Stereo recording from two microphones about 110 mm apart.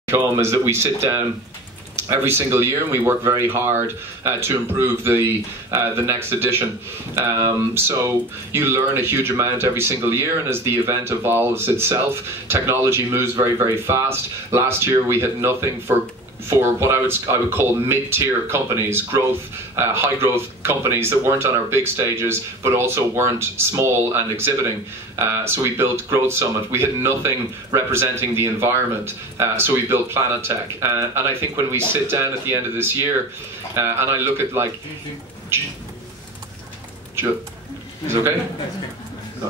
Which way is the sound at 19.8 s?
20° right (ahead or behind).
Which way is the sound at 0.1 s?
25° right (ahead or behind).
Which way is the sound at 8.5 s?
20° right (ahead or behind).